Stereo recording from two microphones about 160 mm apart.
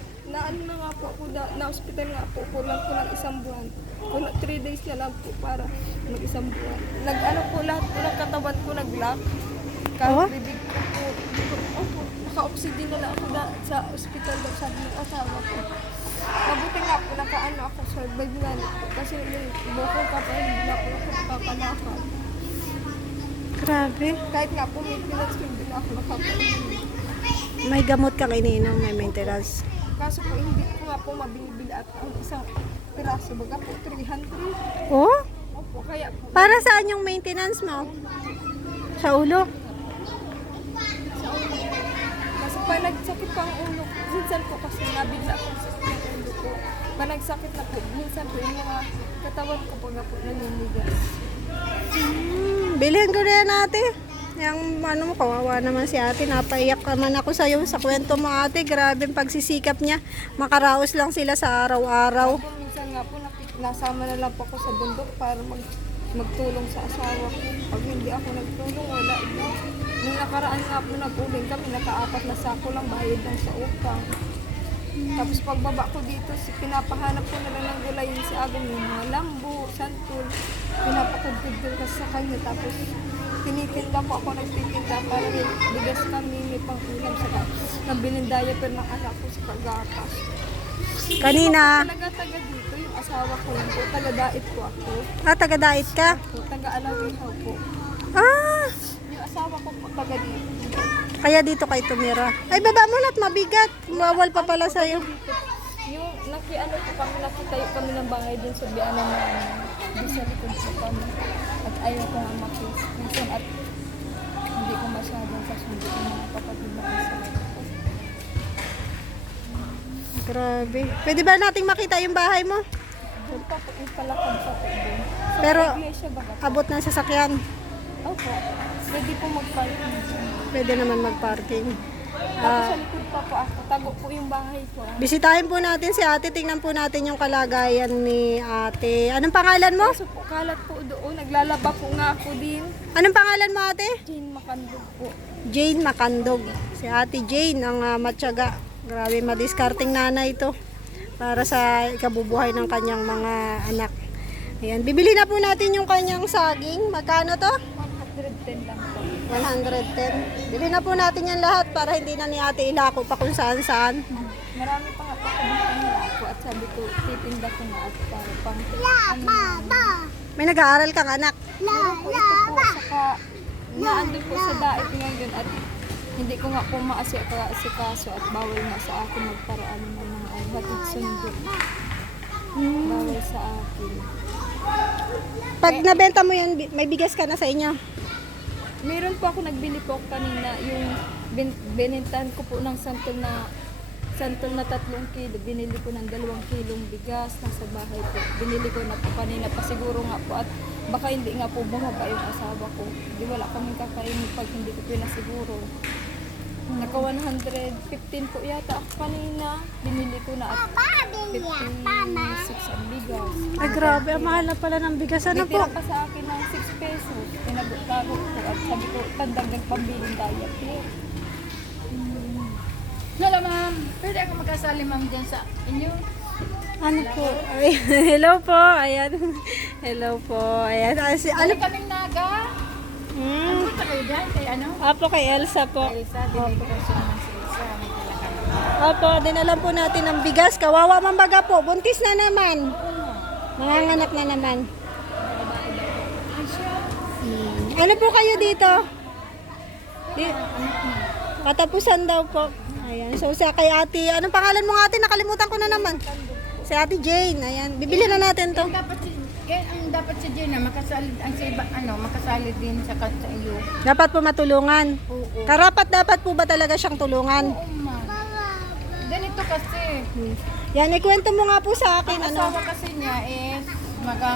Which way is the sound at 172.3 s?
10° right (ahead or behind).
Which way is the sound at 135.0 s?
5° right (ahead or behind).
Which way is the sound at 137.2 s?
5° right (ahead or behind).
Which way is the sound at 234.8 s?
45° right (ahead or behind).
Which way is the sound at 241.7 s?
55° right (ahead or behind).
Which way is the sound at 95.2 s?
15° right (ahead or behind).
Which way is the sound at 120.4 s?
Centre (ahead or behind).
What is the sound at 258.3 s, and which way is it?
Speech, 10° right (ahead or behind).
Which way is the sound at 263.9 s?
35° right (ahead or behind).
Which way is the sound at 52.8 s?
10° right (ahead or behind).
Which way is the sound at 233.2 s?
45° right (ahead or behind).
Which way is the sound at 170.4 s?
20° right (ahead or behind).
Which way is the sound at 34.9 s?
5° right (ahead or behind).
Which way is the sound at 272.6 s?
25° right (ahead or behind).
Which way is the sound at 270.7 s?
45° right (ahead or behind).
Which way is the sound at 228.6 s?
30° right (ahead or behind).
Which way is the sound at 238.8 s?
40° right (ahead or behind).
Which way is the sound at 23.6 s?
5° right (ahead or behind).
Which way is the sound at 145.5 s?
10° right (ahead or behind).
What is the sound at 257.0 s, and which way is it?
A woman's voice, 25° right (ahead or behind).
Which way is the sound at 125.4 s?
5° right (ahead or behind).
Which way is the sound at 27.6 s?
10° right (ahead or behind).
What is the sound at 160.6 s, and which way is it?
A woman's voice, centre (ahead or behind).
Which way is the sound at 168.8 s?
15° right (ahead or behind).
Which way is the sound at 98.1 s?
15° right (ahead or behind).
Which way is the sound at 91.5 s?
15° right (ahead or behind).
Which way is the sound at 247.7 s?
55° right (ahead or behind).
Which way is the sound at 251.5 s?
55° right (ahead or behind).